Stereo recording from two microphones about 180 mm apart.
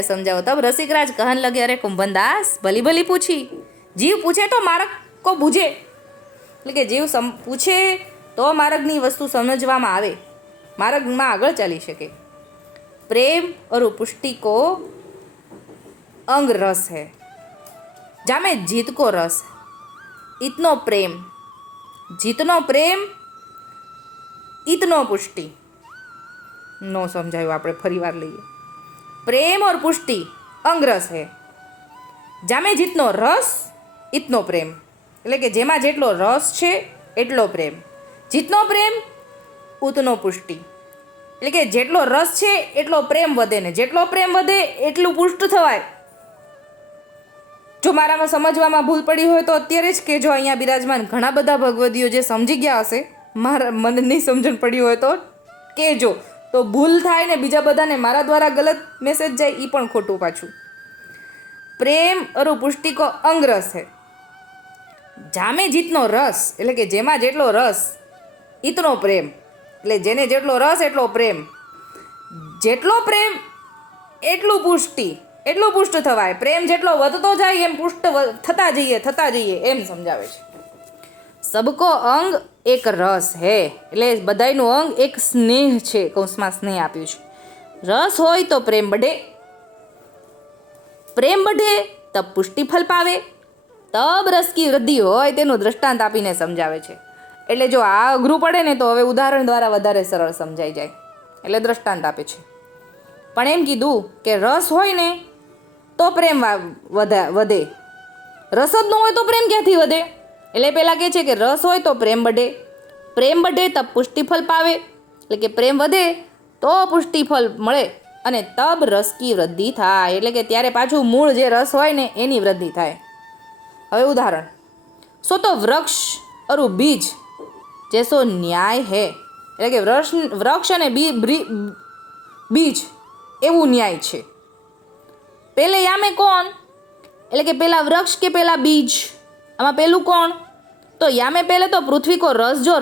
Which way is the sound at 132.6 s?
15° right (ahead or behind).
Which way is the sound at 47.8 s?
15° left (ahead or behind).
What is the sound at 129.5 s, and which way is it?
A woman's voice, 5° left (ahead or behind).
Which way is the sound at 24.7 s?
10° left (ahead or behind).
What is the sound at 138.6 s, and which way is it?
Speech, 20° right (ahead or behind).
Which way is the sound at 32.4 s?
10° left (ahead or behind).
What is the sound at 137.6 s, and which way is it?
A woman's voice, 5° left (ahead or behind).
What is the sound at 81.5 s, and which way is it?
Speech, 5° left (ahead or behind).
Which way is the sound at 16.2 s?
15° left (ahead or behind).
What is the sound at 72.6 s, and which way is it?
A woman's voice, 15° left (ahead or behind).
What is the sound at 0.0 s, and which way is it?
A woman's voice, 10° left (ahead or behind).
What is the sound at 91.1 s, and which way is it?
A woman's voice, 5° left (ahead or behind).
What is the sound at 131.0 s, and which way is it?
A woman's voice, 15° right (ahead or behind).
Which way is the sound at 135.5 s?
5° left (ahead or behind).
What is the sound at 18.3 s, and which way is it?
A woman's voice, 15° left (ahead or behind).